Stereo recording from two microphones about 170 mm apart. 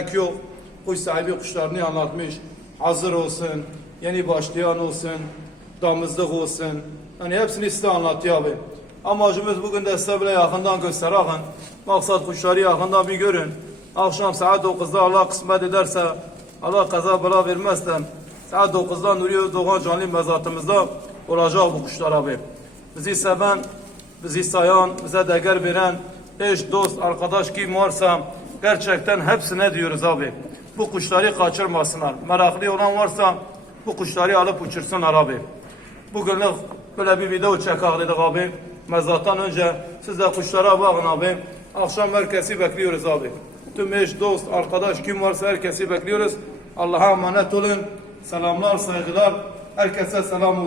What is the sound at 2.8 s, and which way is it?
A man's voice, 25° left (ahead or behind).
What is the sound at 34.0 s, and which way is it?
A man's voice, 15° left (ahead or behind).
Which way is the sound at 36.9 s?
15° left (ahead or behind).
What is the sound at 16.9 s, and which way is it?
A man's voice, 15° left (ahead or behind).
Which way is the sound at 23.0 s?
15° left (ahead or behind).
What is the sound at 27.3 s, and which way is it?
A man's voice, 5° left (ahead or behind).